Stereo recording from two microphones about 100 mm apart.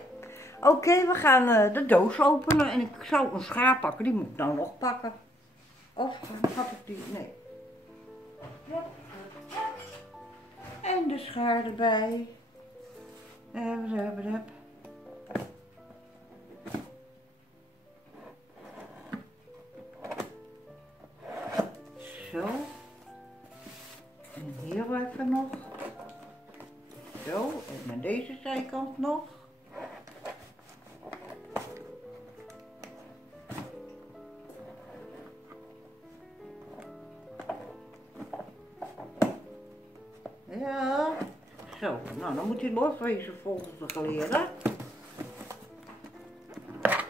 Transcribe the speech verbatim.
Oké, okay, we gaan uh, de doos openen en ik zou een schaar pakken. Die moet ik nou nog pakken. Of had ik die? Nee. En de schaar erbij. En we hebben het. Zo. En hier even nog. Zo. En aan deze zijkant nog. Ja. Zo. Nou, dan moet hij loswezen volgens de geleerde.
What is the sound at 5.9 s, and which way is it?
Speech, 50° left (ahead or behind).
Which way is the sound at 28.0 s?
15° left (ahead or behind).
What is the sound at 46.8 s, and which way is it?
Chopping, 15° right (ahead or behind).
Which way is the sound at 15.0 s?
5° left (ahead or behind).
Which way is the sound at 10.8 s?
80° left.